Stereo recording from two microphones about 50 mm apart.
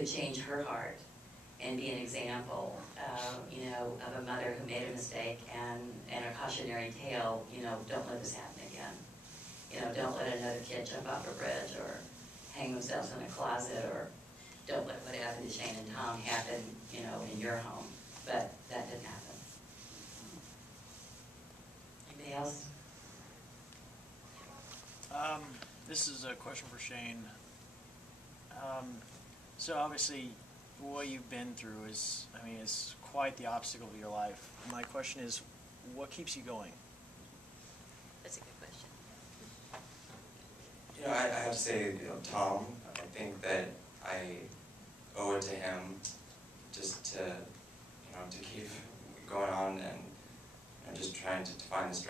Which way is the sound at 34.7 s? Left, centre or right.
Centre.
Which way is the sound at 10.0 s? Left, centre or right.
Centre.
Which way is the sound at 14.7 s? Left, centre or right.
Centre.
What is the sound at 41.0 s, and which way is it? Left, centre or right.
A man's voice, centre.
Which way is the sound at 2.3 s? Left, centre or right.
Centre.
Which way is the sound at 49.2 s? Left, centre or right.
Centre.